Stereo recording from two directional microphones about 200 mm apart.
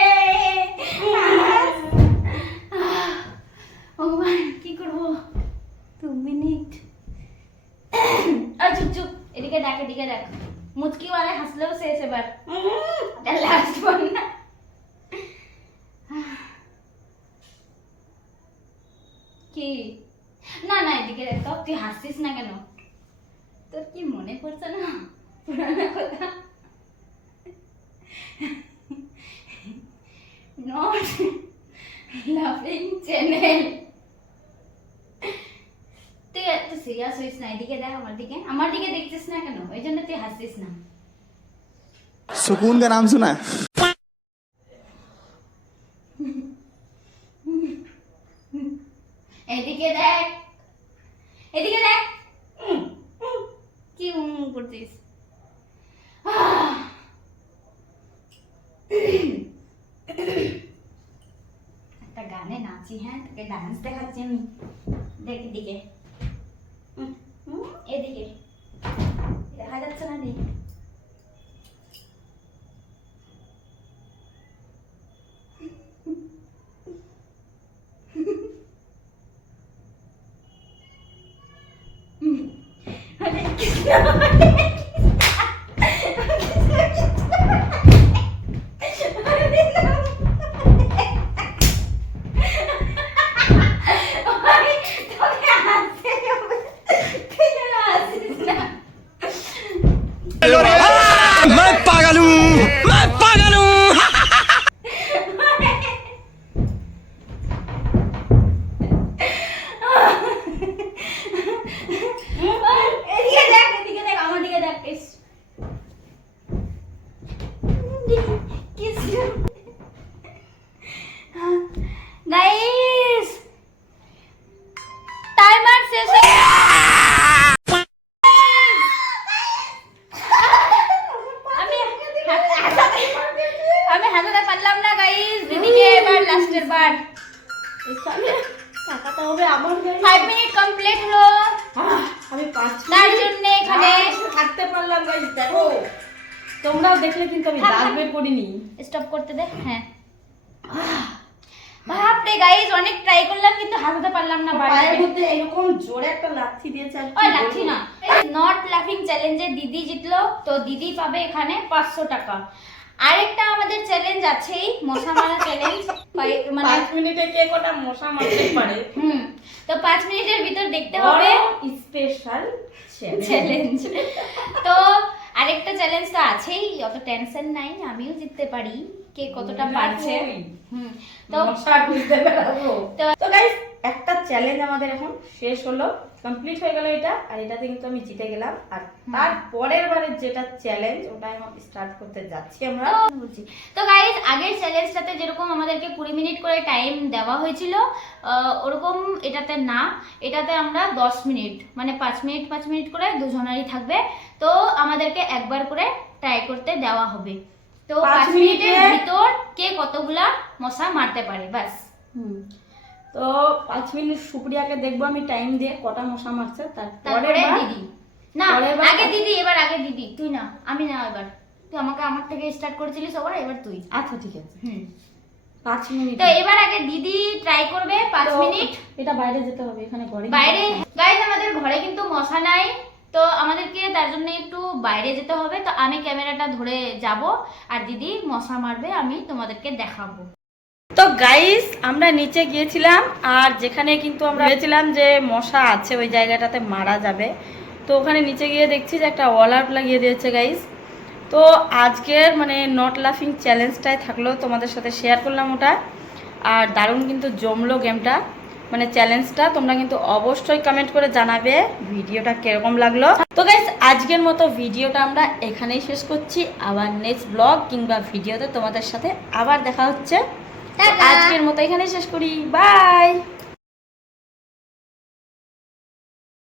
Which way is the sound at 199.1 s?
Centre (ahead or behind).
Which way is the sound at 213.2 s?
15° right (ahead or behind).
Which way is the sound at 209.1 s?
5° right (ahead or behind).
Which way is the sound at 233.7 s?
5° right (ahead or behind).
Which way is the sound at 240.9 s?
5° right (ahead or behind).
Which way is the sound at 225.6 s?
20° right (ahead or behind).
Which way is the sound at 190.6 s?
15° right (ahead or behind).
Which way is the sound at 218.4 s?
5° right (ahead or behind).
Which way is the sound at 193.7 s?
5° right (ahead or behind).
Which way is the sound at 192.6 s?
15° right (ahead or behind).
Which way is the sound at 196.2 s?
5° right (ahead or behind).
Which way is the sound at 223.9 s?
20° right (ahead or behind).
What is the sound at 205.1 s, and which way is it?
A woman's voice, 5° right (ahead or behind).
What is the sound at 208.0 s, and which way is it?
Speech, 10° right (ahead or behind).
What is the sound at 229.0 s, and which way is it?
Speech, 15° right (ahead or behind).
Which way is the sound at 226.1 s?
5° right (ahead or behind).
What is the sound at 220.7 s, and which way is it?
A woman's voice, 5° right (ahead or behind).